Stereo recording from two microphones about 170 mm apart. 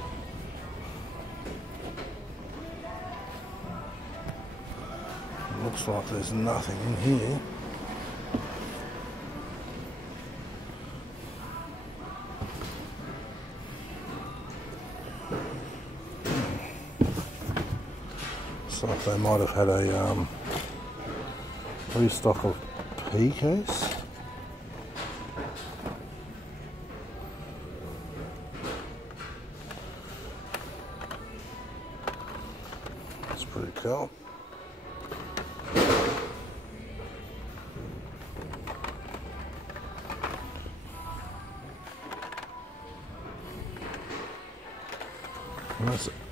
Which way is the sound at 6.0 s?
25° left (ahead or behind).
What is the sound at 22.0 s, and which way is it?
Speech, 15° left (ahead or behind).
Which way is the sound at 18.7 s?
25° left (ahead or behind).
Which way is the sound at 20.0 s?
10° left (ahead or behind).